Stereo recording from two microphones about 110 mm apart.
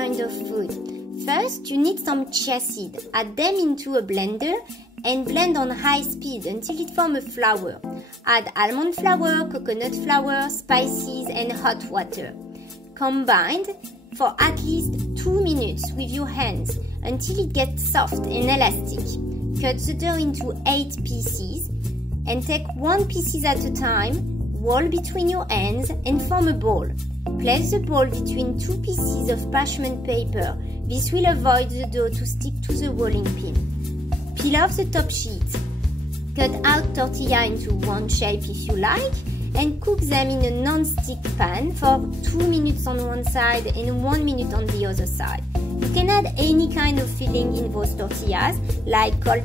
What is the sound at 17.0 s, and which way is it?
Speech, 35° right (ahead or behind).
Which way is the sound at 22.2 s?
30° right (ahead or behind).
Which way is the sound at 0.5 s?
35° right (ahead or behind).